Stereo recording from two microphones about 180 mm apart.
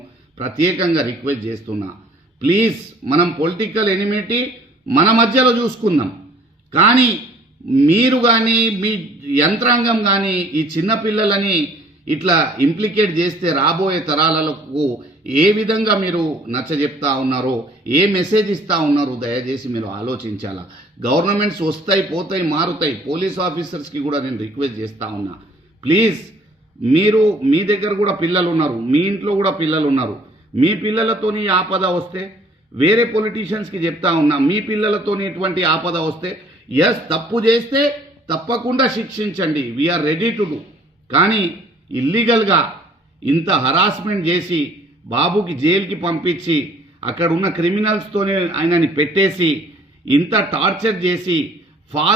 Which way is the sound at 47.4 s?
35° right (ahead or behind).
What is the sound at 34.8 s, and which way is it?
A man's voice, 30° right (ahead or behind).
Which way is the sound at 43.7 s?
35° right (ahead or behind).